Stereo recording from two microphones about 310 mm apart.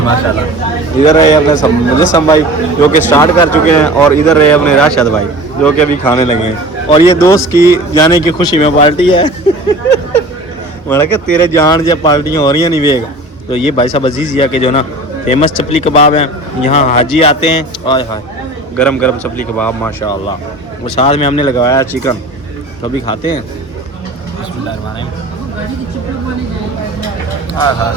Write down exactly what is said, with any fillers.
माशाल्लाह। इधर रहे अपने मुजस्सम भाई जो कि स्टार्ट कर चुके हैं और इधर रहे अपने राशिद भाई जो कि अभी खाने लगे हैं। और ये दोस्त की जाने की खुशी में पार्टी है मतलब कि तेरे जान जब पार्टियाँ हो रही हैं नहीं वेग। तो ये भाई साहब अजीज़िया के जो ना फेमस चपली कबाब हैं, यहाँ हाजी आते हैं। आय हाय गरम गरम चपली कबाब माशाल्लाह। वो साथ में हमने लगाया चिकन, तो अभी खाते हैं।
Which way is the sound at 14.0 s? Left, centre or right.
Centre.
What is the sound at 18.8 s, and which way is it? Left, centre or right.
A man's voice, centre.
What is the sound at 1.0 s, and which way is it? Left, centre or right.
A man's voice, centre.